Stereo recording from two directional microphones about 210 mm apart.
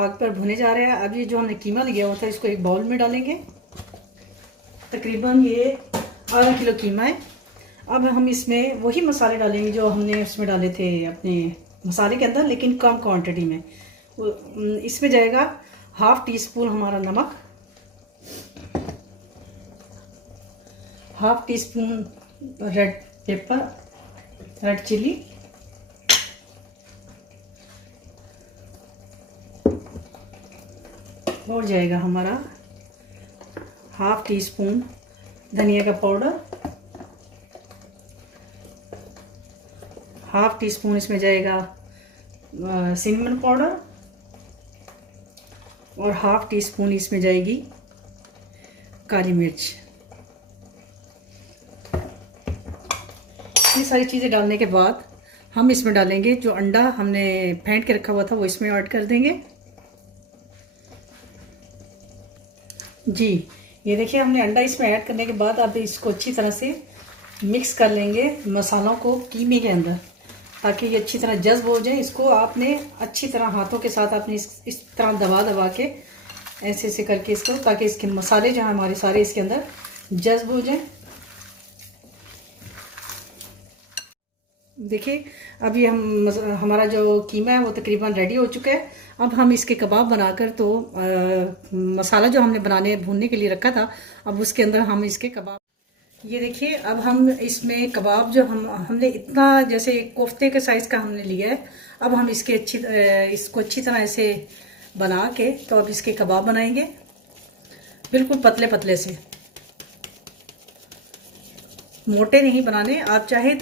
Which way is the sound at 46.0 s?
50° right (ahead or behind).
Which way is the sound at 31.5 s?
45° right (ahead or behind).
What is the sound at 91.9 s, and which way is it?
A woman's voice, 55° right (ahead or behind).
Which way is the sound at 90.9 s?
55° right (ahead or behind).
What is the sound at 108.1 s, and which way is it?
A woman's voice, 60° right (ahead or behind).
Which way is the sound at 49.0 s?
55° right (ahead or behind).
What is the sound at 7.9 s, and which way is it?
Speech, 45° right (ahead or behind).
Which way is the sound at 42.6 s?
45° right (ahead or behind).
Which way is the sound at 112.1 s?
55° right (ahead or behind).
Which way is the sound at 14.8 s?
50° right (ahead or behind).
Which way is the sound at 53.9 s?
40° right (ahead or behind).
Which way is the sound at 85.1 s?
55° right (ahead or behind).